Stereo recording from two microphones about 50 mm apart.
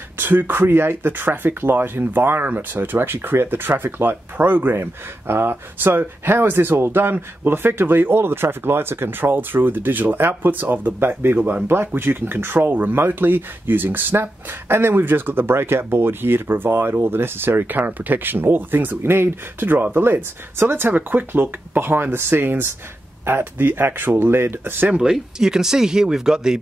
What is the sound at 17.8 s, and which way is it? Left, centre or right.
Speech, right.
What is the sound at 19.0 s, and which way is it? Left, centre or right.
Speech, right.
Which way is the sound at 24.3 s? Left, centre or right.
Right.